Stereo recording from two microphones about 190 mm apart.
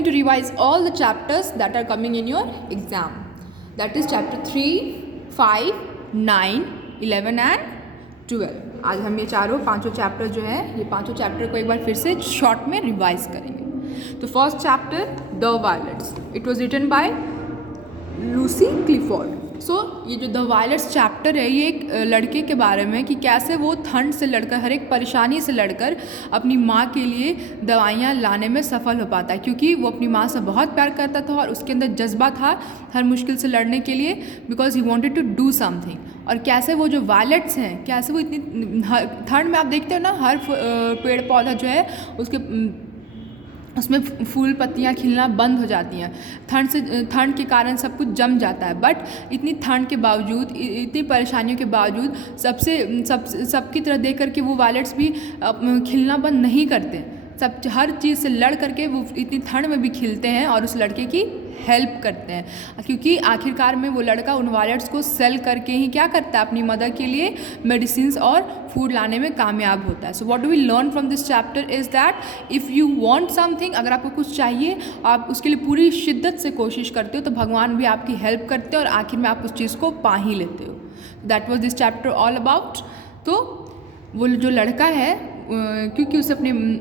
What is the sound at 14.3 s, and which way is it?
A woman's voice, 15° right (ahead or behind).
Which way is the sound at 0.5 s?
25° right (ahead or behind).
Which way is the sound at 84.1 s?
35° right (ahead or behind).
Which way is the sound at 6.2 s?
35° right (ahead or behind).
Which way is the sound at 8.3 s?
25° right (ahead or behind).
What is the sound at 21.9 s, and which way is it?
A woman's voice, 40° right (ahead or behind).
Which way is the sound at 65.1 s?
40° right (ahead or behind).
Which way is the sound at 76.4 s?
30° right (ahead or behind).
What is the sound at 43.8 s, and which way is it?
A woman's voice, 50° right (ahead or behind).